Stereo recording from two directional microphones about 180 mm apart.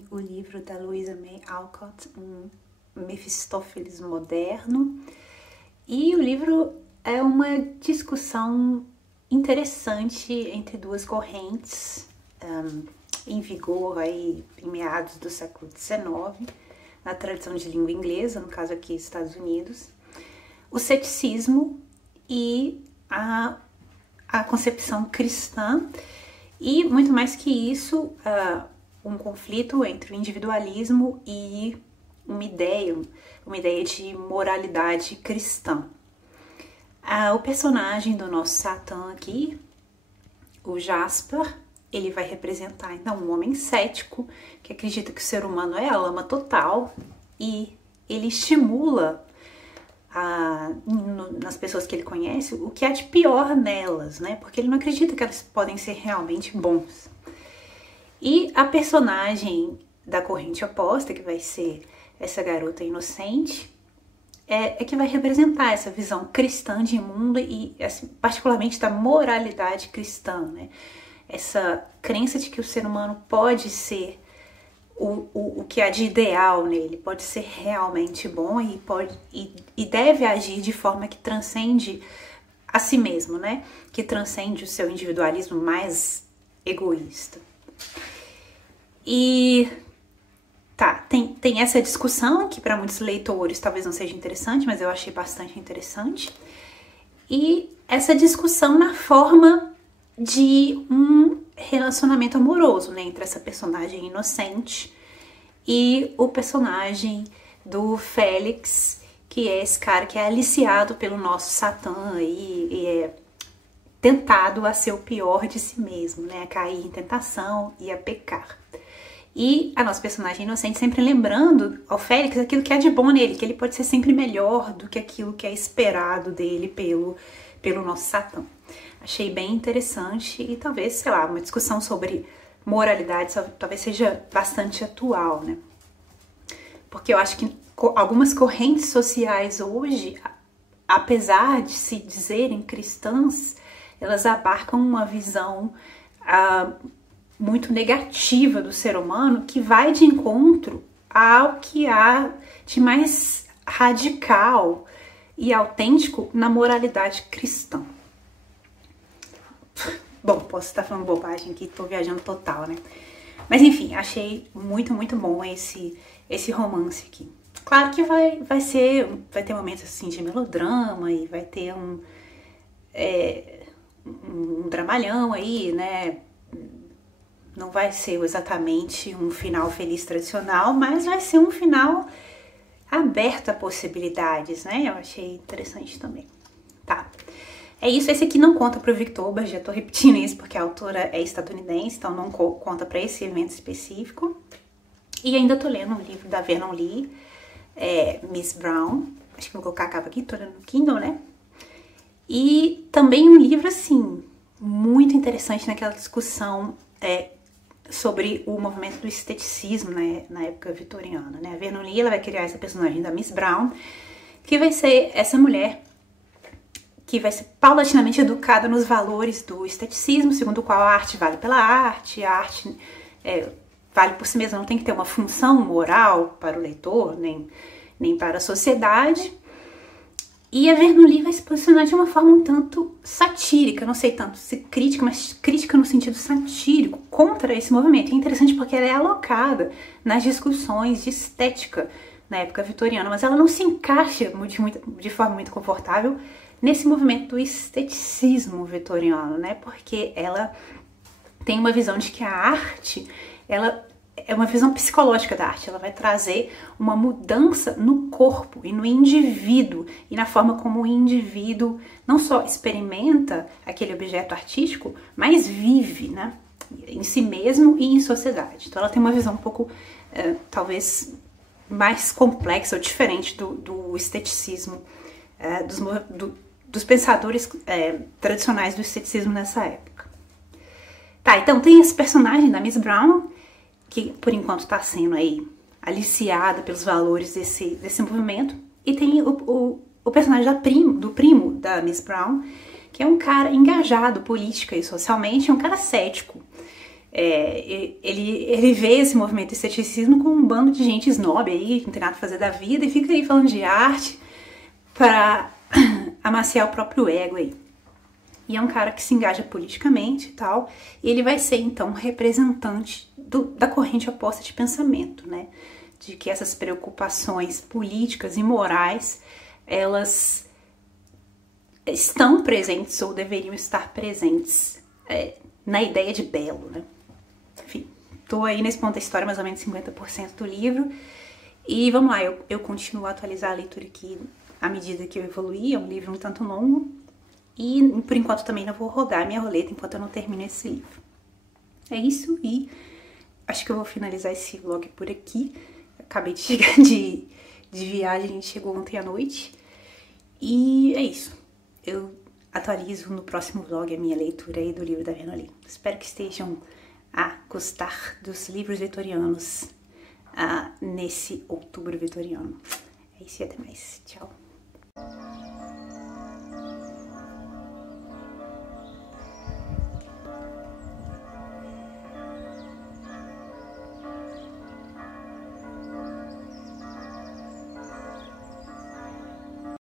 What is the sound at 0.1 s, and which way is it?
Speech, centre (ahead or behind).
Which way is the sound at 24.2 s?
5° right (ahead or behind).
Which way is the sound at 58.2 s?
5° right (ahead or behind).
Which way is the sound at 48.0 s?
Centre (ahead or behind).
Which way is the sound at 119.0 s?
5° right (ahead or behind).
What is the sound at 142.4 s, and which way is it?
Speech, 5° right (ahead or behind).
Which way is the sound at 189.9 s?
Centre (ahead or behind).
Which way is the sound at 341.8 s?
5° right (ahead or behind).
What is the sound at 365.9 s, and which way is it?
Music, centre (ahead or behind).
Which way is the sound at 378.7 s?
10° left (ahead or behind).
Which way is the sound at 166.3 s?
Centre (ahead or behind).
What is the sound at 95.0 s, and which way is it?
Speech, centre (ahead or behind).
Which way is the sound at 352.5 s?
Centre (ahead or behind).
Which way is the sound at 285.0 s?
5° right (ahead or behind).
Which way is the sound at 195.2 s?
5° right (ahead or behind).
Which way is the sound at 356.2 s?
Centre (ahead or behind).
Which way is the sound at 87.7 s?
Centre (ahead or behind).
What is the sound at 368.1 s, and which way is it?
Music, 30° left (ahead or behind).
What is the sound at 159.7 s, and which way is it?
A woman's voice, centre (ahead or behind).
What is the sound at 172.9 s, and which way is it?
Speech, 5° right (ahead or behind).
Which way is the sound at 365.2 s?
10° left (ahead or behind).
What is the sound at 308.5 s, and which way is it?
Speech, 5° right (ahead or behind).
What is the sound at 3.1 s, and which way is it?
A woman's voice, centre (ahead or behind).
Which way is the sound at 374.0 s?
5° left (ahead or behind).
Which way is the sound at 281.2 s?
5° right (ahead or behind).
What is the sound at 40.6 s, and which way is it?
A woman's voice, 5° right (ahead or behind).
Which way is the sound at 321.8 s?
5° right (ahead or behind).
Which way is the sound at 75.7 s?
Centre (ahead or behind).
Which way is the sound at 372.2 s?
5° left (ahead or behind).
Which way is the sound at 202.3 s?
Centre (ahead or behind).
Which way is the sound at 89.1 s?
Centre (ahead or behind).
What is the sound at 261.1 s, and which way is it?
A woman's voice, 5° right (ahead or behind).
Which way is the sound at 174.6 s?
5° right (ahead or behind).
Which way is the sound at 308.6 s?
5° right (ahead or behind).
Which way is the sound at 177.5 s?
5° right (ahead or behind).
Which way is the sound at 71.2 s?
Centre (ahead or behind).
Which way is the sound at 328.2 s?
Centre (ahead or behind).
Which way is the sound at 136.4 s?
5° right (ahead or behind).